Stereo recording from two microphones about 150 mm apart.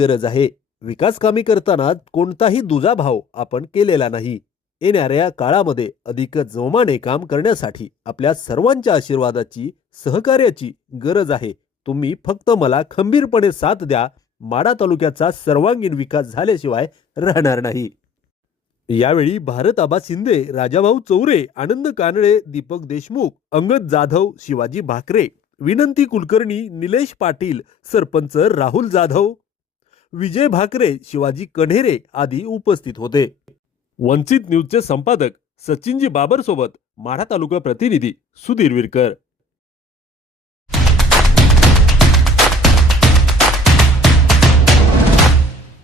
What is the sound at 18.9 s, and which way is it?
Speech, 40° left (ahead or behind).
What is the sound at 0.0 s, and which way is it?
Speech, 35° left (ahead or behind).